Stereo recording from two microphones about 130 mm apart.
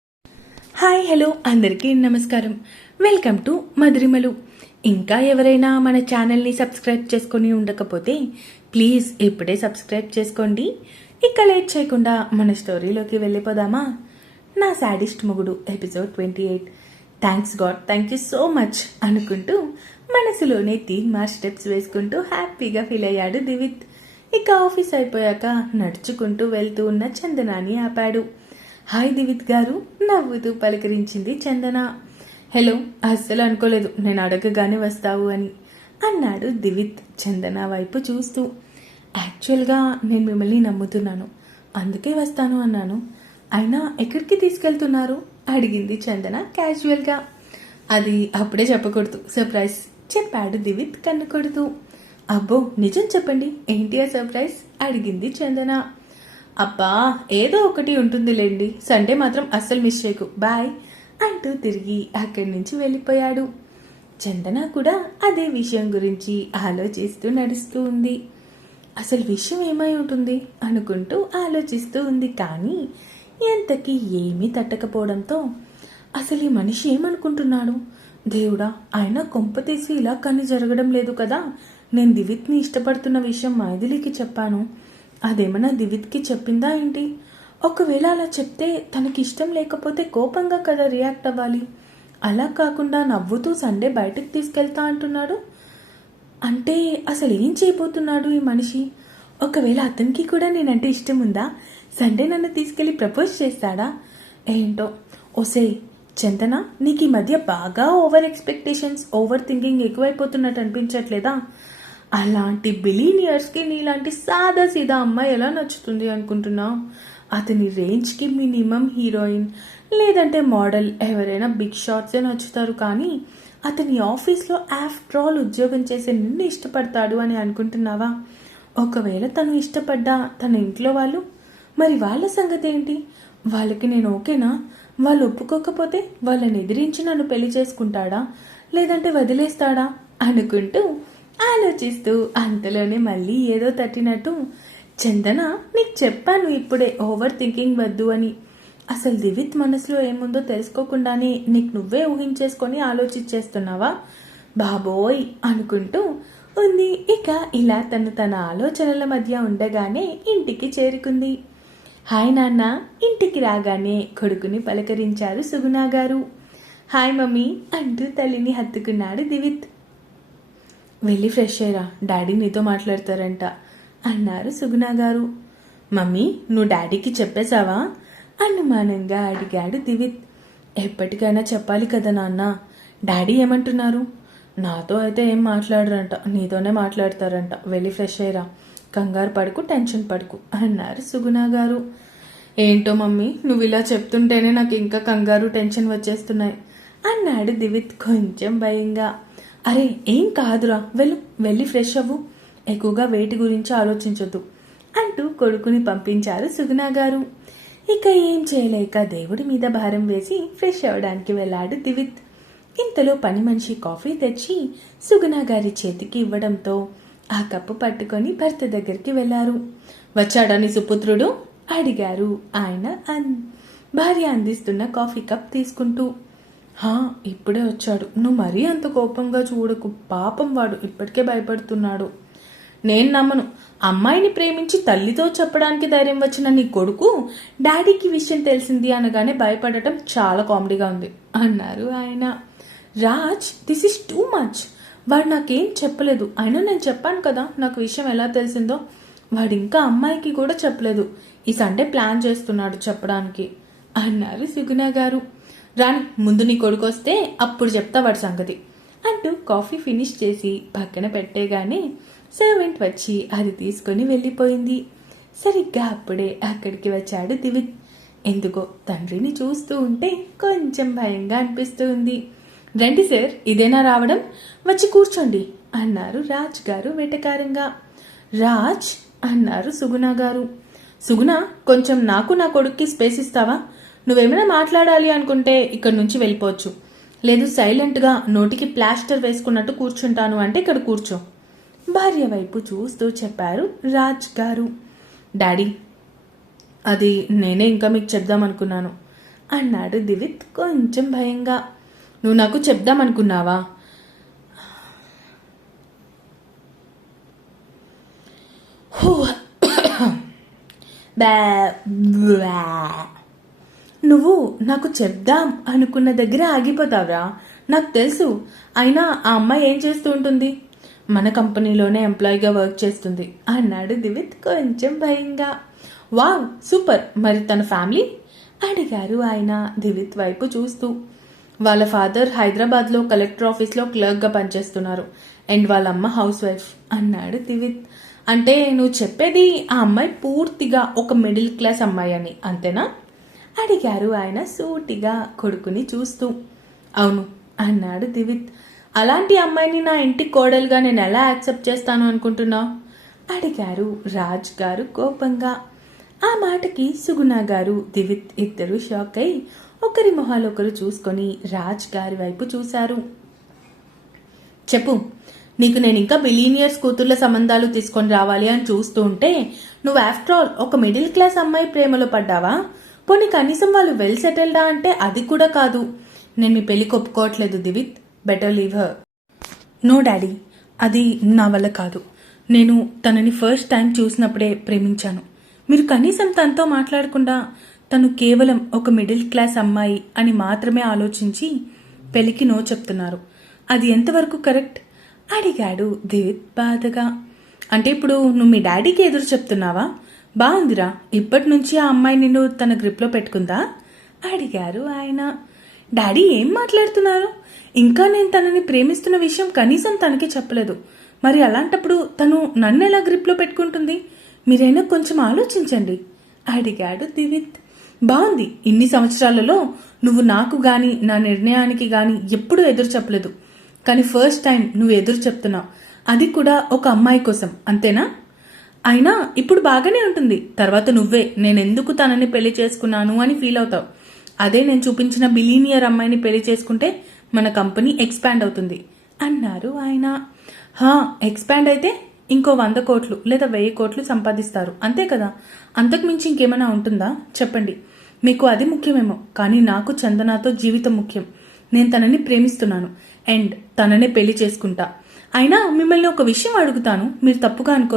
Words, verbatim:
Hi hello అందరికీ నమస్కారం. Welcome to మధురిమలు. ఇంకా ఎవరైనా మన ఛానల్ని సబ్స్క్రైబ్ చేసుకొని ఉండకపోతే ప్లీజ్ ఇప్పుడే సబ్స్క్రైబ్ చేసుకోండి. ఇక లేట్ చేయకుండా మన స్టోరీలోకి వెళ్ళిపోదామా? నా సాడిస్ట్ మొగుడు episode twenty eight. Thanks God, thank you so much అనుకుంటూ మనసులోనే తీన్ మార్చ్ స్టెప్స్ వేసుకుంటూ హ్యాపీగా ఫీల్ అయ్యాడు దివిత్. ఇక ఆఫీస్ అయిపోయాక నడుచుకుంటూ వెళ్తూ ఉన్న చందనాని ఆపాడు. హాయ్ దివిత్ గారు, నవ్వుతూ పలకరించింది చందన. హలో, అస్సలు అనుకోలేదు నేను అడగగానే వస్తావు అని అన్నాడు దివిత్ చందన వైపు చూస్తూ. యాక్చువల్గా నేను మిమ్మల్ని నమ్ముతున్నాను, అందుకే వస్తాను అన్నాను. అయినా ఎక్కడికి తీసుకెళ్తున్నారు అడిగింది చందన క్యాజువల్గా. అది అప్పుడే చెప్పకూడదు, సర్ప్రైజ్ చెప్పాడు దివిత్ కన్ను కొడుతూ. అబ్బో నిజం చెప్పండి, ఏంటి ఆ సర్ప్రైజ్ అడిగింది చందన. అబ్బా ఏదో ఒకటి ఉంటుందిలేండి, సండే మాత్రం అస్సలు మిస్ చేయకు, బాయ్ అంటూ తిరిగి అక్కడి నుంచి వెళ్ళిపోయాడు. చందన కూడా అదే విషయం గురించి ఆలోచిస్తూ నడుస్తూ ఉంది. అసలు విషయం ఏమై ఉంటుంది అనుకుంటూ ఆలోచిస్తూ ఉంది. కానీ ఎంతకీ ఏమీ తట్టకపోవడంతో అసలు ఈ మనిషి ఏమనుకుంటున్నాడు? దేవుడా, ఆయన కొంప తీసి ఇలా కానీ జరగడం లేదు కదా. నేను దివిత్ని ఇష్టపడుతున్న విషయం మైథిలికి చెప్పాను, అదేమన్నా దివిత్కి చెప్పిందా ఏంటి? ఒకవేళ అలా చెప్తే తనకి ఇష్టం లేకపోతే కోపంగా కదా రియాక్ట్ అవ్వాలి. అలా కాకుండా నవ్వుతూ సండే బయటకు తీసుకెళ్తా అంటున్నాడు. అంటే అసలు ఏం చేయబోతున్నాడు ఈ మనిషి? ఒకవేళ అతనికి కూడా నేనంటే ఇష్టం ఉందా? సండే నన్ను తీసుకెళ్లి ప్రపోజ్ చేస్తాడా ఏంటో? ఓసే చందన, నీకు ఈ మధ్య బాగా ఓవర్ ఎక్స్పెక్టేషన్స్, ఓవర్ థింకింగ్ ఎక్కువైపోతున్నట్టు అనిపించట్లేదా? అలాంటి బిలీనియర్స్కి నీలాంటి సాదా సీదా అమ్మాయి ఎలా నచ్చుతుంది అనుకుంటున్నావు? అతని రేంజ్కి మినిమం హీరోయిన్ లేదంటే మోడల్, ఎవరైనా బిగ్ షాట్సే నచ్చుతారు. కానీ అతని ఆఫీస్లో ఆఫ్టర్ ఆల్ ఉద్యోగం చేసే నిన్ను ఇష్టపడతాడు అని అనుకుంటున్నావా? ఒకవేళ తను ఇష్టపడ్డా తన ఇంట్లో వాళ్ళు, మరి వాళ్ళ సంగతి ఏంటి? వాళ్ళకి నేను ఓకేనా? వాళ్ళు ఒప్పుకోకపోతే వాళ్ళని ఎదిరించి నన్ను పెళ్లి చేసుకుంటాడా లేదంటే వదిలేస్తాడా అనుకుంటూ ఆలోచిస్తూ అంతలోనే మళ్ళీ ఏదో తట్టినట్టు, చందన నీకు చెప్పాను ఇప్పుడే ఓవర్ థింకింగ్ వద్దు అని. అసలు దివిత్ మనసులో ఏముందో తెలుసుకోకుండానే నీకు నువ్వే ఊహించేసుకొని ఆలోచించేస్తున్నావా బాబోయ్ అనుకుంటూ ఉంది. ఇక ఇలా తను తన ఆలోచనల మధ్య ఉండగానే ఇంటికి చేరుకుంది. హాయ్ నాన్న. ఇంటికి రాగానే కొడుకుని పలకరించారు సుగుణ గారు. హాయ్ మమ్మీ అంటూ తల్లిని హత్తుకున్నాడు దివిత్. వెళ్ళి ఫ్రెష్ అయ్యరా, డాడీ నీతో మాట్లాడతారంట అన్నారు సుగుణ గారు. మమ్మీ, నువ్వు డాడీకి చెప్పేశావా అనుమానంగా అడిగాడు దివిత్. ఎప్పటికైనా చెప్పాలి కదా నాన్న. డాడీ ఏమంటున్నారు? నాతో అయితే ఏం మాట్లాడరంట, నీతోనే మాట్లాడతారంట. వెళ్ళి ఫ్రెష్ అయ్యరా, కంగారు పడుకు, టెన్షన్ పడుకు అన్నారు సుగుణ గారు. ఏంటో మమ్మీ, నువ్వు ఇలా చెప్తుంటేనే నాకు ఇంకా కంగారు టెన్షన్ వచ్చేస్తున్నాయి అన్నాడు దివిత్ కొంచెం భయంగా. అరే ఏం కాదురా, వెళ్ళు, వెళ్ళి ఫ్రెష్ అవ్వు, ఎక్కువగా వేటి గురించి ఆలోచించొద్దు అంటూ కొడుకుని పంపించారు సుగుణ గారు. ఇక ఏం చేయలేక దేవుడి మీద భారం వేసి ఫ్రెష్ అవ్వడానికి వెళ్ళాడు దివిత్. ఇంతలో పని మనిషి కాఫీ తెచ్చి సుగుణ గారి చేతికి ఇవ్వడంతో ఆ కప్పు పట్టుకొని భర్త దగ్గరికి వెళ్లారు. వచ్చాడా నీ సుపుత్రుడు అడిగారు ఆయన భార్య అందిస్తున్న కాఫీ కప్ తీసుకుంటూ. హా, ఇప్పుడే వచ్చాడు. నువ్వు మరీ అంత కోపంగా చూడకు, పాపం వాడు ఇప్పటికే భయపడుతున్నాడు. నేను నమ్మను. అమ్మాయిని ప్రేమించి తల్లితో చెప్పడానికి ధైర్యం వచ్చిన నీ కొడుకు డాడీకి విషయం తెలిసింది అనగానే భయపడటం చాలా కామెడీగా ఉంది అన్నారు ఆయన. Raj, this is too much. వాడు నాకేం చెప్పలేదు, అయినా నేను చెప్పాను కదా నాకు విషయం ఎలా తెలిసిందో. వాడు ఇంకా అమ్మాయికి కూడా చెప్పలేదు. ఈ సండే ప్లాన్ చేస్తున్నాడు చెప్పడానికి అన్నారు సుగుణ గారు. రాని, ముందు నీ కొడుకు వస్తే అప్పుడు చెప్తా వాడి సంగతి అంటూ కాఫీ ఫినిష్ చేసి పక్కన పెట్టేగానే సర్వెంట్ వచ్చి అది తీసుకుని వెళ్ళిపోయింది. సరిగ్గా అప్పుడే అక్కడికి వచ్చాడు దివిత్. ఎందుకో తండ్రిని చూస్తూ ఉంటే కొంచెం భయంగా అనిపిస్తుంది. రండి సార్, ఇదేనా రావడం? వచ్చి కూర్చోండి అన్నారు రాజ్ గారు వెటకారంగా. రాజ్ అన్నారు సుగుణ గారు. సుగుణ, కొంచెం నాకు నా కొడుక్కి స్పేస్ ఇస్తావా? నువ్వేమైనా మాట్లాడాలి అనుకుంటే ఇక్కడి నుంచి వెళ్ళిపోవచ్చు, లేదు సైలెంట్గా నోటికి ప్లాస్టర్ వేసుకున్నట్టు కూర్చుంటాను అంటే ఇక్కడ కూర్చో భార్య వైపు చూస్తూ చెప్పారు రాజ్ గారు. డాడీ, అది నేనే ఇంకా మీకు చెప్దామనుకున్నాను అన్నాడు దివిత్ కొంచెం భయంగా. నువ్వు నాకు చెప్దామనుకున్నావా? నువ్వు నాకు చెప్దాం అనుకున్న దగ్గర ఆగిపోతావురా, నాకు తెలుసు. అయినా ఆ అమ్మాయి ఏం చేస్తూ ఉంటుంది? మన కంపెనీలోనే ఎంప్లాయీగా వర్క్ చేస్తుంది అన్నాడు దివిత్ కొంచెం భయంగా. Wow, super. మరి తన ఫ్యామిలీ అడిగారు ఆయన దివిత్ వైపు చూస్తూ. వాళ్ళ ఫాదర్ హైదరాబాద్లో కలెక్టర్ ఆఫీస్లో క్లర్క్గా పనిచేస్తున్నారు అండ్ వాళ్ళ అమ్మ హౌస్ వైఫ్ అన్నాడు దివిత్. అంటే నువ్వు చెప్పేది ఆ అమ్మాయి పూర్తిగా ఒక మిడిల్ క్లాస్ అమ్మాయి అని అంతేనా అడిగారు ఆయన సూటిగా కొడుకుని చూస్తూ. అవును అన్నాడు దివిత్. అలాంటి అమ్మాయిని నా ఇంటి కోడలుగా నేను ఎలా యాక్సెప్ట్ చేస్తాను అనుకుంటున్నావు అడిగారు రాజ్ గారు కోపంగా. ఆ మాటకి సుగుణ గారు దివిత్ ఇద్దరు షాక్ అయి ఒకరి మొహాలు ఒకరు చూసుకొని రాజ్ గారి వైపు చూశారు. చెప్పు, నీకు నేను ఇంకా బిలీనియర్స్ కూతుర్ల సంబంధాలు తీసుకొని రావాలి అని చూస్తూ ఉంటే నువ్వు ఆఫ్టర్ ఆల్ ఒక మిడిల్ క్లాస్ అమ్మాయి ప్రేమలో పడ్డావా? పోనీ కనీసం వాళ్ళు వెల్ సెటిల్డా అంటే అది కూడా కాదు. నేను మీ పెళ్లికి ఒప్పుకోవట్లేదు Divit, better leave her. No daddy, అది నా వల్ల కాదు. నేను తనని ఫస్ట్ టైం చూసినప్పుడే ప్రేమించాను. మీరు కనీసం తనతో మాట్లాడకుండా తను కేవలం ఒక మిడిల్ క్లాస్ అమ్మాయి అని మాత్రమే ఆలోచించి పెళ్లికి నో చెప్తున్నారు. అది ఎంతవరకు కరెక్ట్ అడిగాడు దివిత్ బాధగా. అంటే ఇప్పుడు నువ్వు మీ డాడీకి ఎదురు చెప్తున్నావా? బాగుందిరా, ఇప్పటి నుంచి ఆ అమ్మాయి నిన్ను తన గ్రిప్లో పెట్టుకుందా అడిగారు ఆయన. డాడీ ఏం మాట్లాడుతున్నారు? ఇంకా నేను తనని ప్రేమిస్తున్న విషయం కనీసం తనకి చెప్పలేదు. మరి అలాంటప్పుడు తను నన్ను ఎలా గ్రిప్లో పెట్టుకుంటుంది? మీరైనా కొంచెం ఆలోచించండి అడిగాడు దివిత్. బాగుంది, ఇన్ని సంవత్సరాలలో నువ్వు నాకు గాని నా నిర్ణయానికి గాని ఎప్పుడూ ఎదురు చెప్పలేదు, కానీ ఫస్ట్ టైం నువ్వు ఎదురు చెప్తున్నావు, అది కూడా ఒక అమ్మాయి కోసం, అంతేనా? అయినా ఇప్పుడు బాగానే ఉంటుంది, తర్వాత నువ్వే నేనెందుకు తనని పెళ్లి చేసుకున్నాను అని ఫీల్ అవుతావు. అదే నేను చూపించిన బిలీనియర్ అమ్మాయిని పెళ్లి చేసుకుంటే మన కంపెనీ ఎక్స్పాండ్ అవుతుంది అన్నారు ఆయన. హా, ఎక్స్పాండ్ అయితే ఇంకో వంద కోట్లు లేదా వెయ్యి కోట్లు సంపాదిస్తారు, అంతే కదా? అంతకు మించి ఇంకేమైనా ఉంటుందా చెప్పండి? మీకు అది ముఖ్యమేమో, కానీ నాకు చందనాతో జీవితం ముఖ్యం. నేను తనని ప్రేమిస్తున్నాను అండ్ తననే పెళ్లి చేసుకుంటా. అయినా మిమ్మల్ని ఒక విషయం అడుగుతాను, మీరు తప్పుగా అనుకో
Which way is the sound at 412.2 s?
15° right (ahead or behind).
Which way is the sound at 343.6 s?
30° right (ahead or behind).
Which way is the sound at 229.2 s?
25° right (ahead or behind).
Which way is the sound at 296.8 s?
25° right (ahead or behind).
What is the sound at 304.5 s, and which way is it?
Gasp, 20° right (ahead or behind).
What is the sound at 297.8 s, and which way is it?
A woman's voice, 25° right (ahead or behind).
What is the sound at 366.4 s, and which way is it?
A woman's voice, 25° right (ahead or behind).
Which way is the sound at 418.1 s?
25° right (ahead or behind).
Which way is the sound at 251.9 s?
30° right (ahead or behind).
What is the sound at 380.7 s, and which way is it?
Speech, 20° right (ahead or behind).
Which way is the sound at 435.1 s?
20° right (ahead or behind).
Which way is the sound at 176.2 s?
25° right (ahead or behind).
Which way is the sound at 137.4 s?
25° right (ahead or behind).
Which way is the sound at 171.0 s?
30° right (ahead or behind).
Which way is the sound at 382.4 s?
5° right (ahead or behind).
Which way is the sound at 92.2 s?
25° right (ahead or behind).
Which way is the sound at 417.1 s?
35° right (ahead or behind).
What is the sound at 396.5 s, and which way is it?
A woman's voice, 5° right (ahead or behind).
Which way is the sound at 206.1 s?
20° right (ahead or behind).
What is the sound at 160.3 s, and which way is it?
A woman's voice, 25° right (ahead or behind).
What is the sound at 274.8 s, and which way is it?
Speech, 25° right (ahead or behind).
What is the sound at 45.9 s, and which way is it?
Speech, 25° right (ahead or behind).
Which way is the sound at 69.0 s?
30° right (ahead or behind).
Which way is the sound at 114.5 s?
20° right (ahead or behind).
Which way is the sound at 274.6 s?
30° right (ahead or behind).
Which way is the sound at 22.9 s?
20° right (ahead or behind).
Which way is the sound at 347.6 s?
25° right (ahead or behind).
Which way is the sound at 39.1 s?
35° right (ahead or behind).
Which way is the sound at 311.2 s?
30° right (ahead or behind).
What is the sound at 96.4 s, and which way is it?
A woman's voice, 25° right (ahead or behind).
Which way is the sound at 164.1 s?
30° right (ahead or behind).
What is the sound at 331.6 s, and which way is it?
Speech, 25° right (ahead or behind).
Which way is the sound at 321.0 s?
25° right (ahead or behind).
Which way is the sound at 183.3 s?
30° right (ahead or behind).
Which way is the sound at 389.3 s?
15° right (ahead or behind).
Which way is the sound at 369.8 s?
25° right (ahead or behind).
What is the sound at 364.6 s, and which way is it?
A woman's voice, 25° right (ahead or behind).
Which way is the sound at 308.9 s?
30° right (ahead or behind).